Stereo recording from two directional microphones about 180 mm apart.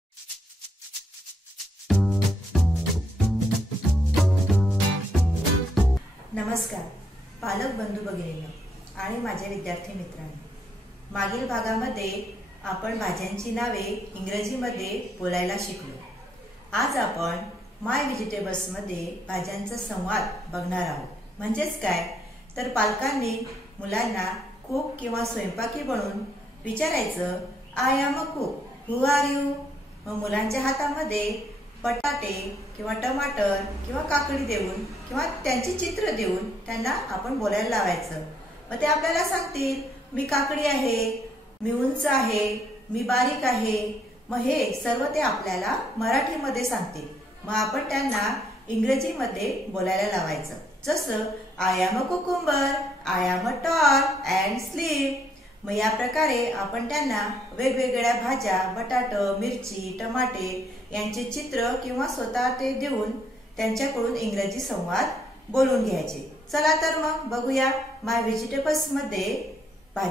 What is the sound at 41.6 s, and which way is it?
A woman's voice, 5° left (ahead or behind).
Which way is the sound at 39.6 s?
Centre (ahead or behind).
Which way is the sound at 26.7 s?
5° left (ahead or behind).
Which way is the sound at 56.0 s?
Centre (ahead or behind).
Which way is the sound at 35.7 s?
Centre (ahead or behind).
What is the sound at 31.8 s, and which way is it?
A woman's voice, centre (ahead or behind).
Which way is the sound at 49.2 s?
Centre (ahead or behind).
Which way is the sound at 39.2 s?
15° right (ahead or behind).